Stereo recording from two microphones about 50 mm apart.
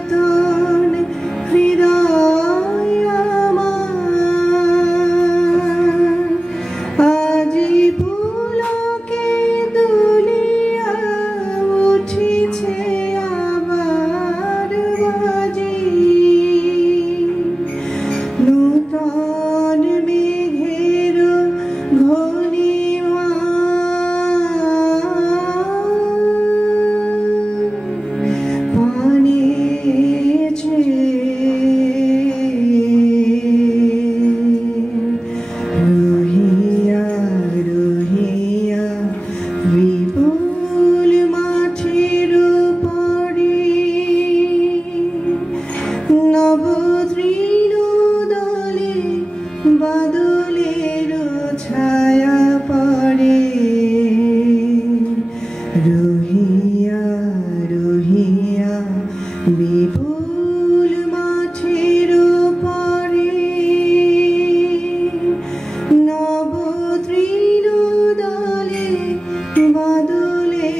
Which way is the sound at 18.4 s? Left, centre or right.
Centre.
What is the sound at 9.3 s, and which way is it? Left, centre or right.
Music, centre.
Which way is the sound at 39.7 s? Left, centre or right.
Centre.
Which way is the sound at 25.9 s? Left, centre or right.
Left.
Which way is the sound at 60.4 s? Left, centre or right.
Centre.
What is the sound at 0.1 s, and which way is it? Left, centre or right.
Music, centre.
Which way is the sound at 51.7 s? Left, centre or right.
Centre.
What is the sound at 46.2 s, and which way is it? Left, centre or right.
Music, centre.